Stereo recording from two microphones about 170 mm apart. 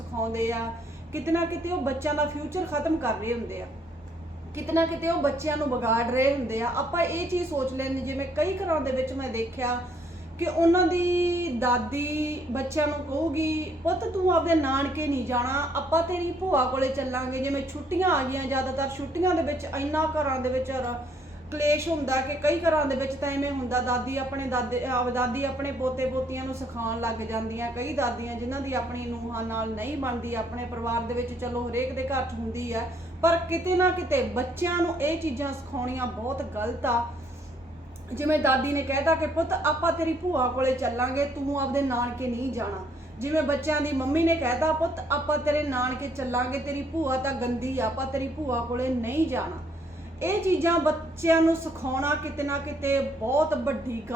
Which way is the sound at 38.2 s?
15° right (ahead or behind).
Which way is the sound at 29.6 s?
15° right (ahead or behind).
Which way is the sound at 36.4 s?
15° right (ahead or behind).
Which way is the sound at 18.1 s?
15° right (ahead or behind).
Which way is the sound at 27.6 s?
15° right (ahead or behind).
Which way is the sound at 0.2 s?
15° right (ahead or behind).